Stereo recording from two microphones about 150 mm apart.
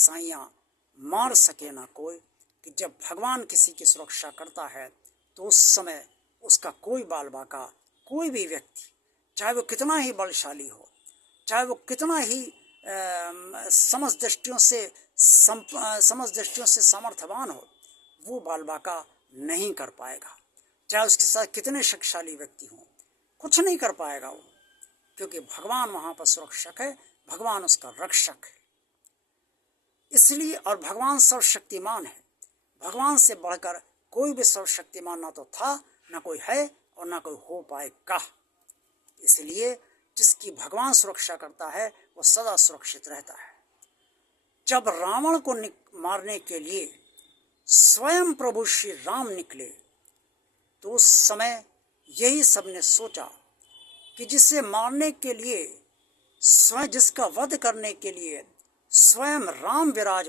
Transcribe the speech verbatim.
साइयाँ मार सके ना कोई, कि जब भगवान किसी की सुरक्षा करता है तो उस समय उसका कोई बाल बाका, कोई भी व्यक्ति, चाहे वो कितना ही बलशाली हो, चाहे वो कितना ही समझ दृष्टियों से समझ दृष्टियों से सामर्थ्यवान हो, वो बाल बाका नहीं कर पाएगा। चाहे उसके साथ कितने शक्तिशाली व्यक्ति हों, कुछ नहीं कर पाएगा वो, क्योंकि भगवान वहाँ पर सुरक्षक है, भगवान उसका रक्षक है। इसलिए, और भगवान सर्वशक्तिमान है, भगवान से बढ़कर कोई भी सर्वशक्तिमान ना तो था, ना कोई है और ना कोई हो पाएगा। इसलिए जिसकी भगवान सुरक्षा करता है वो सदा सुरक्षित रहता है। जब रावण को मारने के लिए स्वयं प्रभु श्री राम निकले तो उस समय यही सबने सोचा कि जिसे मारने के लिए स्वयं, जिसका वध करने के लिए स्वयं राम विराजमान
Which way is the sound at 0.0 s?
20° right (ahead or behind).